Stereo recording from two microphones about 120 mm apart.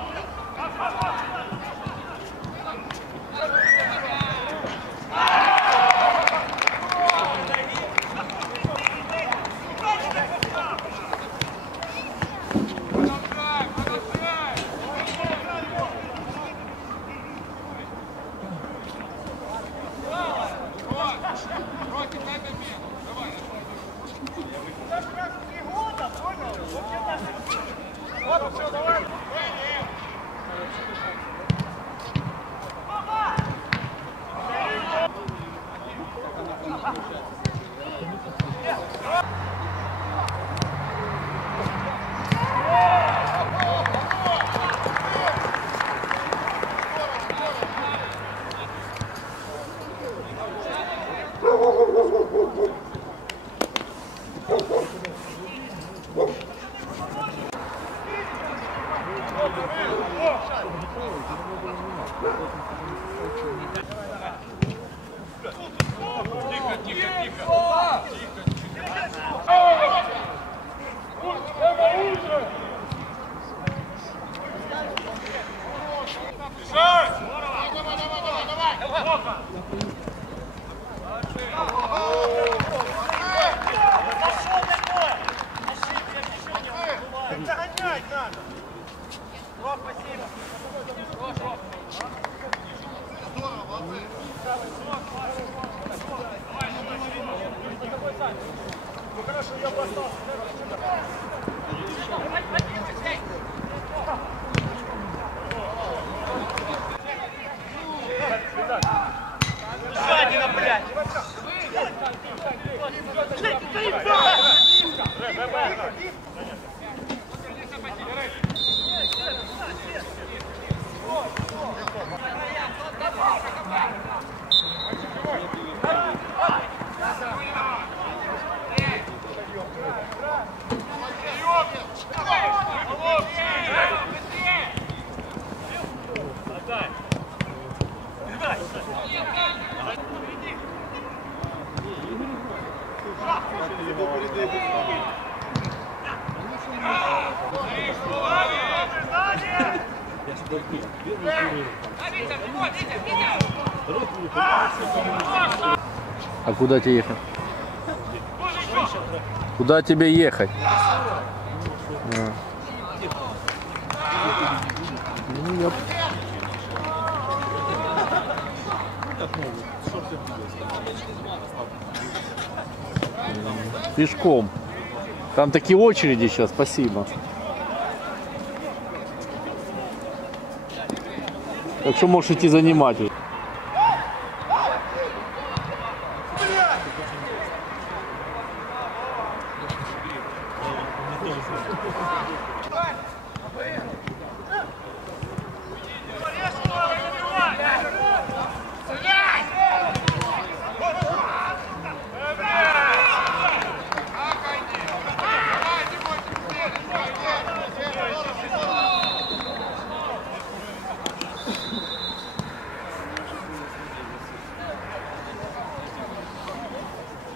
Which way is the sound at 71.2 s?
15° left (ahead or behind).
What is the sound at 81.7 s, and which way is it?
Run, 10° right (ahead or behind).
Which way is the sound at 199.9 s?
Centre (ahead or behind).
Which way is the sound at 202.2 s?
10° right (ahead or behind).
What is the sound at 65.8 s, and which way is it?
Basketball bounce, centre (ahead or behind).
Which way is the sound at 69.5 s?
15° left (ahead or behind).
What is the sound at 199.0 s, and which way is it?
Run, 5° left (ahead or behind).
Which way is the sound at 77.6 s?
15° left (ahead or behind).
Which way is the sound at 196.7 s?
15° left (ahead or behind).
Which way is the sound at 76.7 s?
Centre (ahead or behind).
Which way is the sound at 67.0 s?
25° left (ahead or behind).